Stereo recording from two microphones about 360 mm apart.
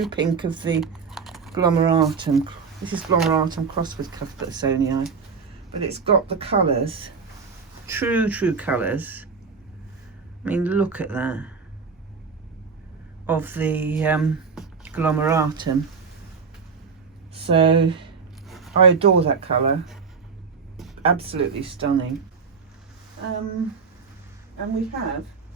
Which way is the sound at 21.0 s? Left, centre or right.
Centre.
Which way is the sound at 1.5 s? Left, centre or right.
Centre.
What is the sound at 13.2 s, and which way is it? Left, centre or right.
Speech, centre.